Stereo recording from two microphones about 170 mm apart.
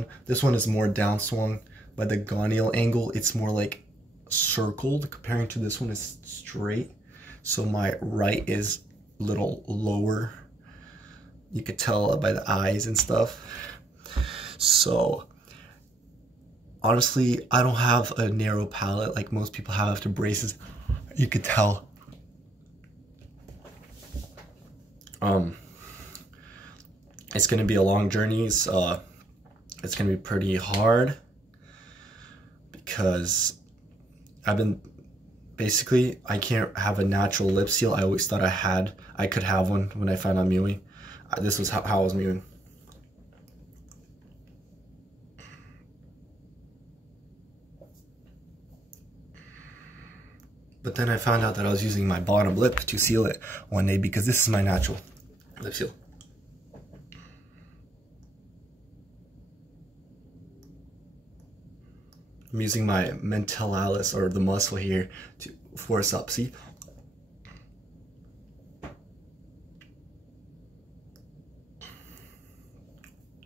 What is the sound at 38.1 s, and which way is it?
Speech, 5° left (ahead or behind).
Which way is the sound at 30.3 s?
5° left (ahead or behind).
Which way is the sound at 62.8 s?
20° right (ahead or behind).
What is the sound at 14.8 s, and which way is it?
Speech, 35° right (ahead or behind).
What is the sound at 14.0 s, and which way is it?
Gasp, 30° right (ahead or behind).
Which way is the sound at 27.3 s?
10° left (ahead or behind).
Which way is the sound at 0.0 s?
10° left (ahead or behind).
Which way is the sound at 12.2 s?
Centre (ahead or behind).